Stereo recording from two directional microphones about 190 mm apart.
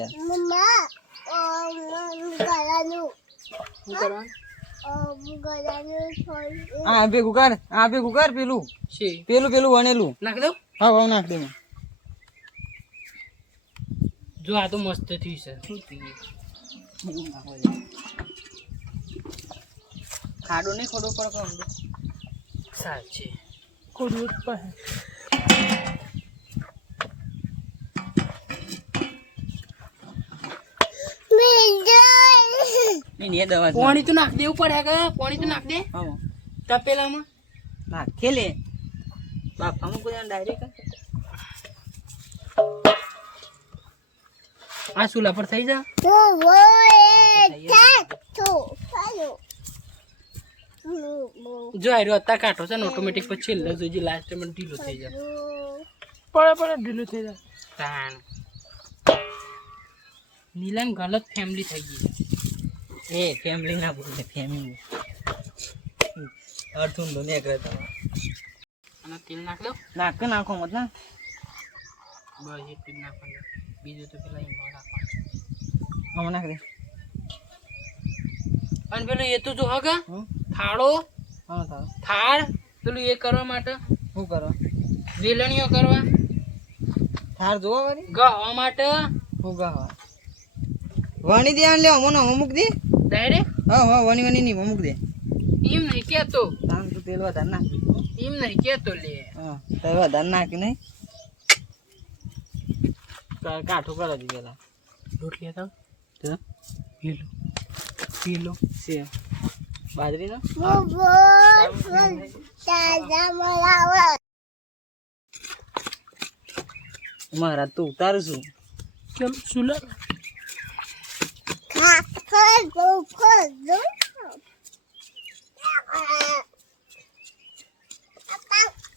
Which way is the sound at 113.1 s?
45° right (ahead or behind).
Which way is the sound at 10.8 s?
25° left (ahead or behind).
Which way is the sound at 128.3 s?
45° right (ahead or behind).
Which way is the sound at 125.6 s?
20° right (ahead or behind).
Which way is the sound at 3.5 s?
10° left (ahead or behind).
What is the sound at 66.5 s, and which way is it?
Speech, 70° right (ahead or behind).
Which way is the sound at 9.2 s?
30° left (ahead or behind).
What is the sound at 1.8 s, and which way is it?
Child singing, 25° left (ahead or behind).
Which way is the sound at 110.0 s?
40° right (ahead or behind).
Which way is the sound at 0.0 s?
30° left (ahead or behind).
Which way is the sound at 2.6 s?
25° left (ahead or behind).